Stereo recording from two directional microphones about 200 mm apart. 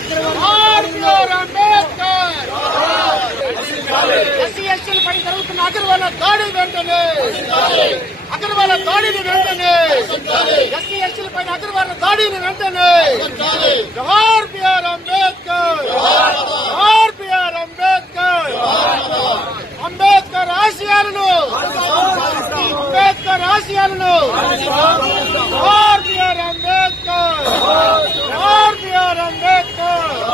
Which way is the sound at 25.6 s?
Centre (ahead or behind).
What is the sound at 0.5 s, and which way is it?
Vehicle, 5° right (ahead or behind).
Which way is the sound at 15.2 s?
Centre (ahead or behind).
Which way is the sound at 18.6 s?
20° left (ahead or behind).